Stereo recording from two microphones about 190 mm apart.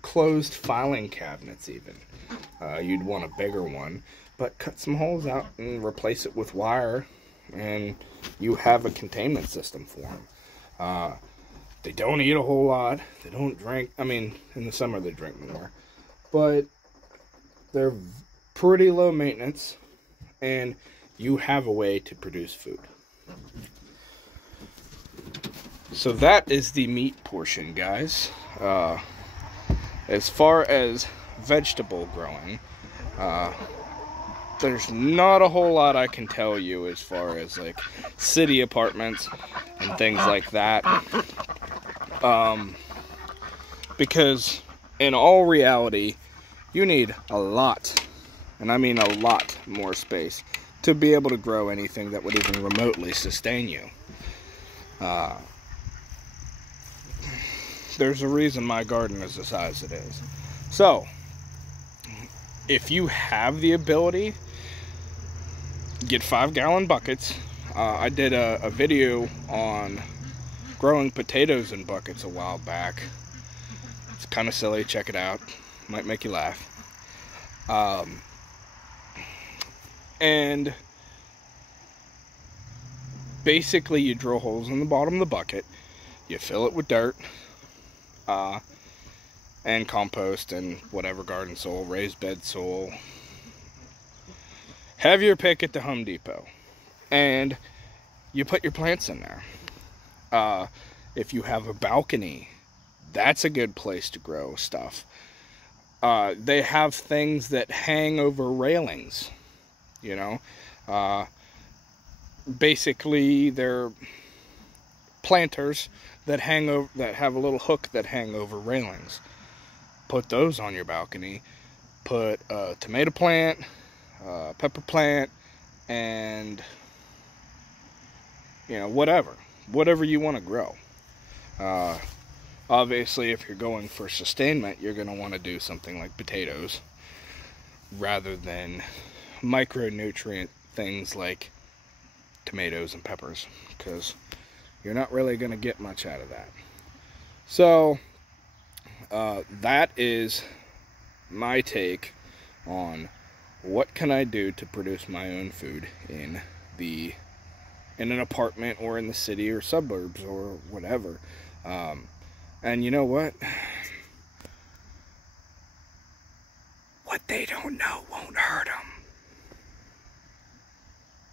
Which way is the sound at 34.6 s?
15° right (ahead or behind).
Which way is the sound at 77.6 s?
10° right (ahead or behind).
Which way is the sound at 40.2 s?
10° right (ahead or behind).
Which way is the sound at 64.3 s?
5° right (ahead or behind).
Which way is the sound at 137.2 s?
10° right (ahead or behind).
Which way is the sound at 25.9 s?
Centre (ahead or behind).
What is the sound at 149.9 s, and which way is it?
Speech, centre (ahead or behind).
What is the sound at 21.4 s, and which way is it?
Speech, 5° right (ahead or behind).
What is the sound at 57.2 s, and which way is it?
Speech, 20° right (ahead or behind).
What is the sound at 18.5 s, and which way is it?
Speech, 20° right (ahead or behind).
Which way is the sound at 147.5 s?
Centre (ahead or behind).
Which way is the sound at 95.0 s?
Centre (ahead or behind).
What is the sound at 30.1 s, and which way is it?
Speech, 10° right (ahead or behind).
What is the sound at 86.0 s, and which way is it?
Speech, centre (ahead or behind).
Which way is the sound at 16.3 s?
20° right (ahead or behind).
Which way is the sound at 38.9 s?
5° right (ahead or behind).